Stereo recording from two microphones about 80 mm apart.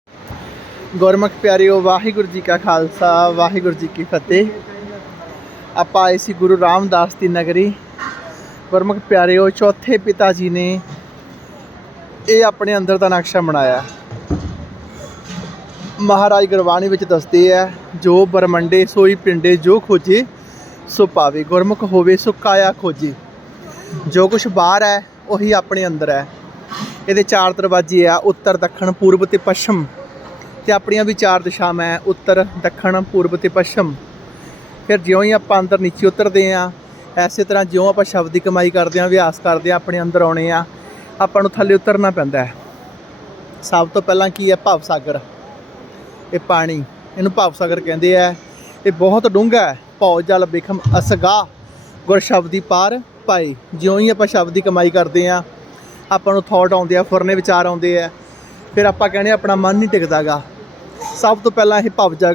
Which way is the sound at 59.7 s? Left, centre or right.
Left.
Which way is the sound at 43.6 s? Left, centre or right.
Left.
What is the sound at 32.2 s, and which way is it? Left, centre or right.
A man's voice, left.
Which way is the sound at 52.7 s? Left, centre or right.
Left.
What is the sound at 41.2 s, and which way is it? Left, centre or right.
Speech, left.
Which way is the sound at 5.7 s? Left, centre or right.
Centre.